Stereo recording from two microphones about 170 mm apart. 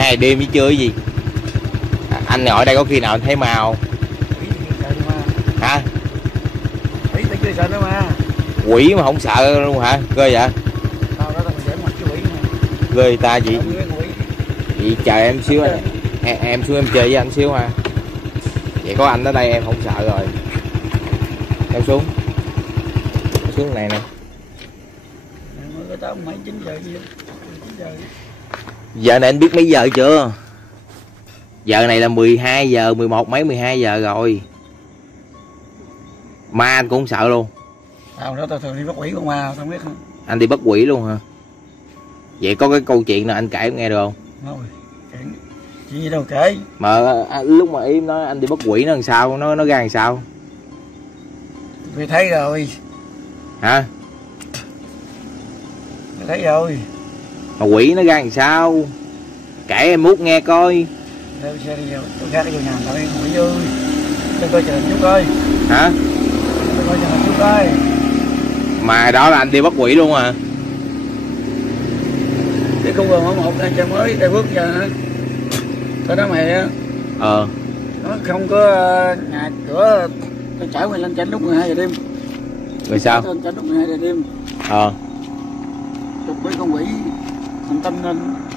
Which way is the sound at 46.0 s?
Centre (ahead or behind).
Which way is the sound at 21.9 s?
10° right (ahead or behind).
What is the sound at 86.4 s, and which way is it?
Speech, 5° left (ahead or behind).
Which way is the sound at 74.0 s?
5° right (ahead or behind).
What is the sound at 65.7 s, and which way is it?
Speech, 10° left (ahead or behind).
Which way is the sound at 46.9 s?
20° left (ahead or behind).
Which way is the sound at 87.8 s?
5° right (ahead or behind).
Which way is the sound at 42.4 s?
5° left (ahead or behind).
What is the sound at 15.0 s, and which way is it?
Speech, 15° right (ahead or behind).